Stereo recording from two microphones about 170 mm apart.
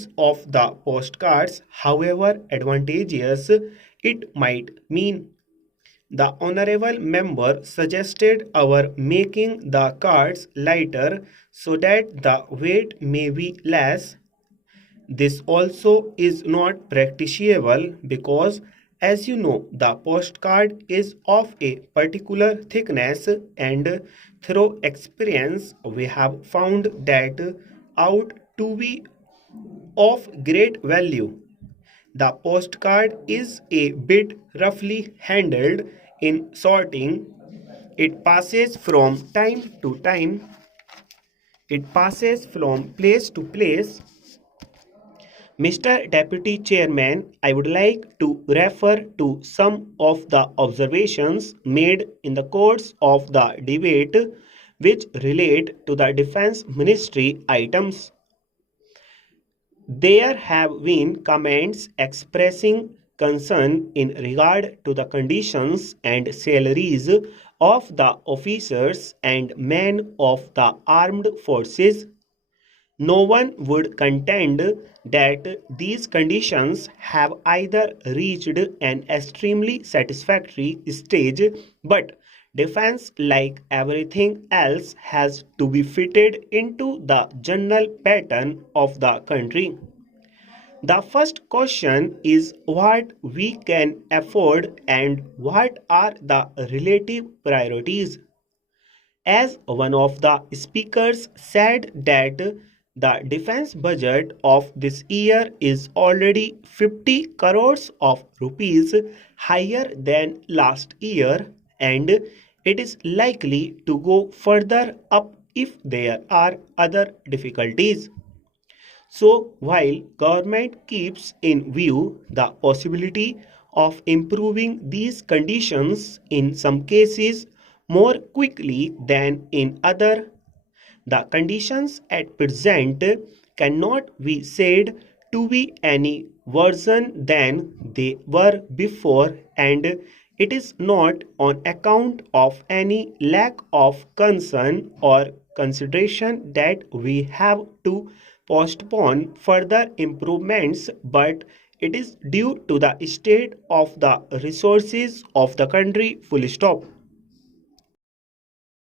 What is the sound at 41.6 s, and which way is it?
Speech, 70° right (ahead or behind).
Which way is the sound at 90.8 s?
40° right (ahead or behind).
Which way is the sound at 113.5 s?
40° right (ahead or behind).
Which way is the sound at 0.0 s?
45° right (ahead or behind).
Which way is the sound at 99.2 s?
40° right (ahead or behind).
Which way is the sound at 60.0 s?
35° right (ahead or behind).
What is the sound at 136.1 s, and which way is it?
Speech, 40° right (ahead or behind).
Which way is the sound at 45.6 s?
40° right (ahead or behind).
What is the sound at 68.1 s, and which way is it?
Speech, 40° right (ahead or behind).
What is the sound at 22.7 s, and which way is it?
Speech, 50° right (ahead or behind).